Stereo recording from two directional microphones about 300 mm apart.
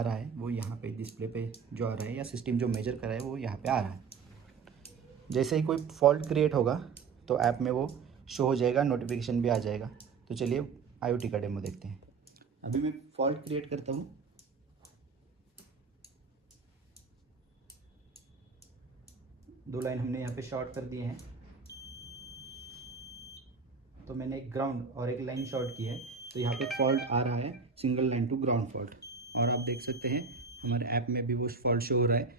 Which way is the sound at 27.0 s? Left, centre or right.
Centre.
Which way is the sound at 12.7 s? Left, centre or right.
Right.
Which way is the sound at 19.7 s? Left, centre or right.
Centre.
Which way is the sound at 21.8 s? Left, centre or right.
Centre.